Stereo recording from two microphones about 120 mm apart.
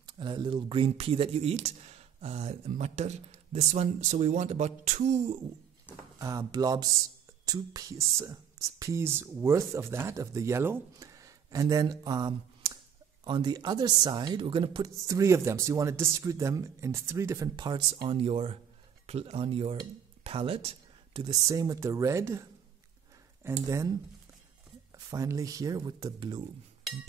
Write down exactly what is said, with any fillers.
a little green pea that you eat, uh, matar. This one, so we want about two uh, blobs, two peas, peas worth of that, of the yellow. And then um, on the other side, we're going to put three of them. So you want to distribute them in three different parts on your, on your palette. Do the same with the red. And then finally here with the blue.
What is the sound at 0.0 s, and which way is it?
Speech, 40° right (ahead or behind).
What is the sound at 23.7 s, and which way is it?
Speech, 25° right (ahead or behind).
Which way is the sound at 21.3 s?
30° right (ahead or behind).